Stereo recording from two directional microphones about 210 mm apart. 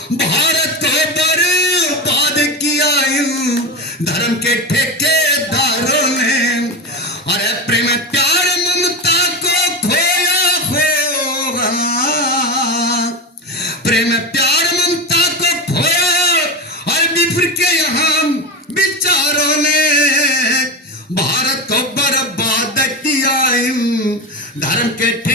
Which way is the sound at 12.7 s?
50° left (ahead or behind).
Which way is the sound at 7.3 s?
50° left (ahead or behind).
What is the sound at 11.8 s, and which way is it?
Carnatic music, 45° left (ahead or behind).